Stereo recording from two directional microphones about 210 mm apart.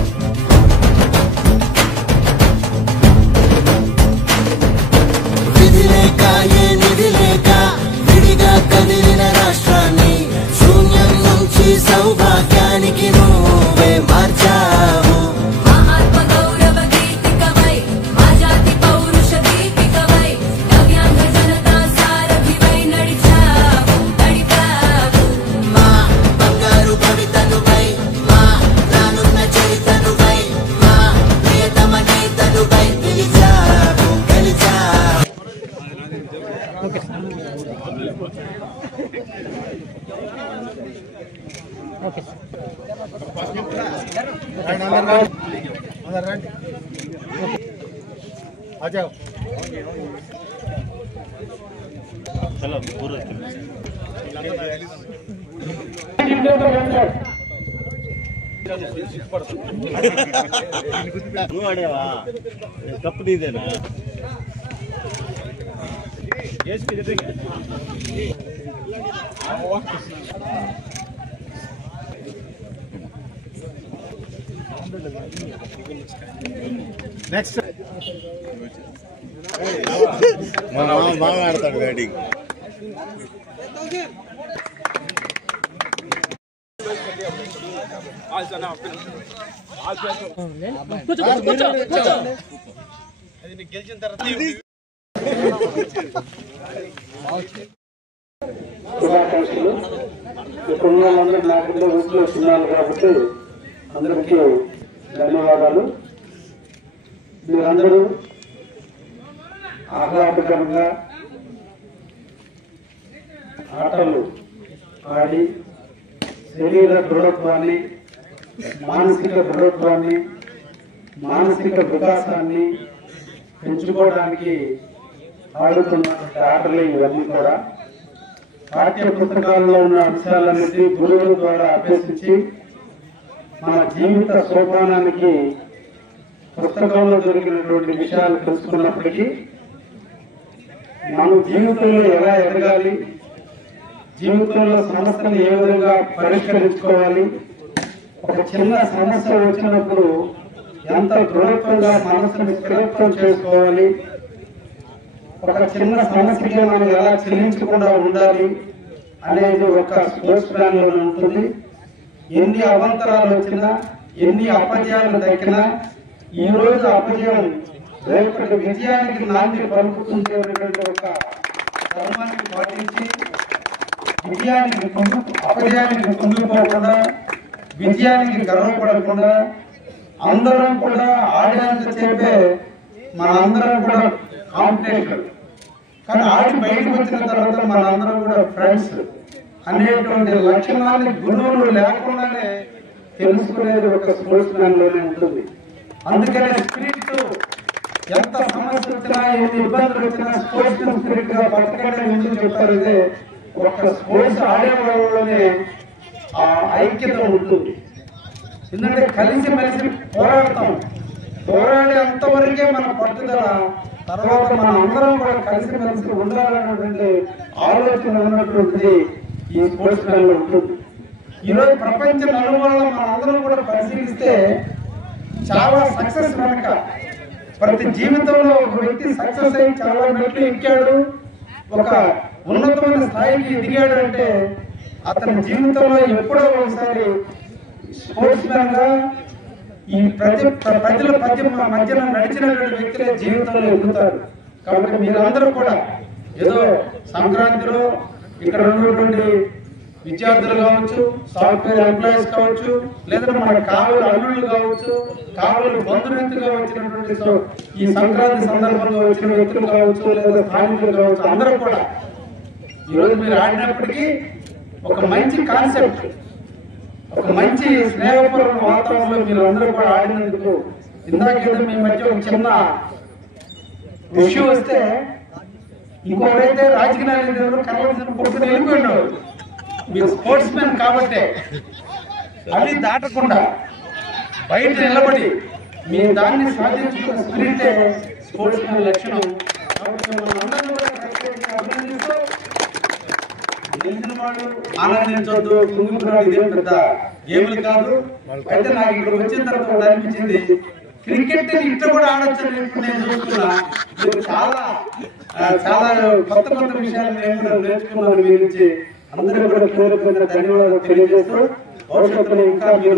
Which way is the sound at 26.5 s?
Centre (ahead or behind).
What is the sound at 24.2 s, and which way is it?
Music, centre (ahead or behind).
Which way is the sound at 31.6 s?
Centre (ahead or behind).